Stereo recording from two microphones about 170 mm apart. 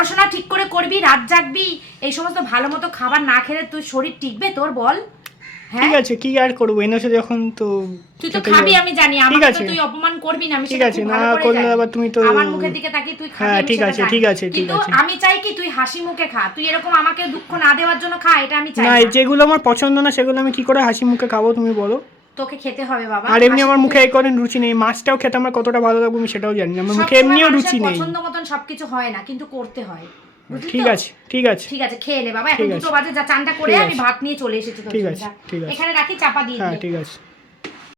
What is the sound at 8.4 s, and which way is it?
A woman's voice, 30° left (ahead or behind).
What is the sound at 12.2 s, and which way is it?
Speech, 20° left (ahead or behind).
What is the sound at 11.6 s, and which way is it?
Speech, centre (ahead or behind).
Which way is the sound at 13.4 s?
Centre (ahead or behind).